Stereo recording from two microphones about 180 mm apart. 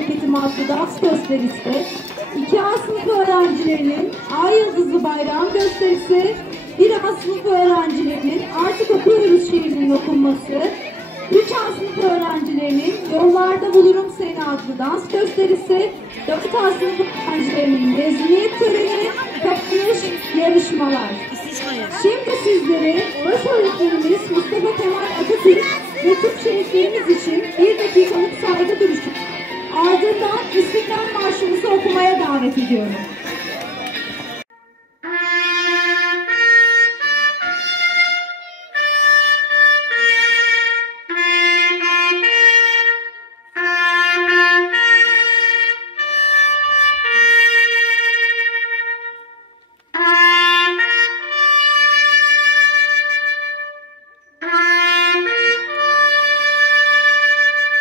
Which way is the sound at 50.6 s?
5° right (ahead or behind).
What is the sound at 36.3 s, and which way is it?
Music, 60° right (ahead or behind).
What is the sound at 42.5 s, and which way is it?
Music, 30° right (ahead or behind).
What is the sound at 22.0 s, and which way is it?
Speech, 10° left (ahead or behind).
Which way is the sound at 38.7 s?
75° right (ahead or behind).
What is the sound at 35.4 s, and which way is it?
Music, 50° right (ahead or behind).